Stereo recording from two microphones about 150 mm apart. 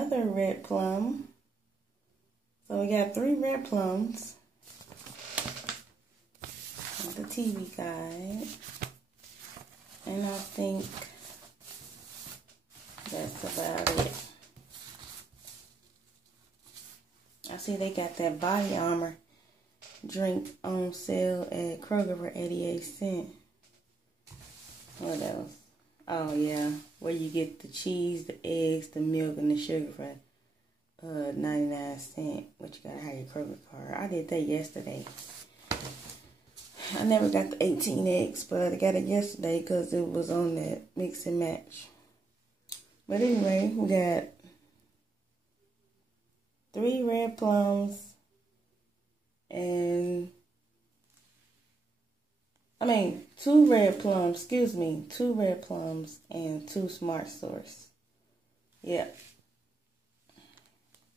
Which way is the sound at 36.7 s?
25° left (ahead or behind).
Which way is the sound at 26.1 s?
25° left (ahead or behind).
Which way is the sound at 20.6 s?
25° left (ahead or behind).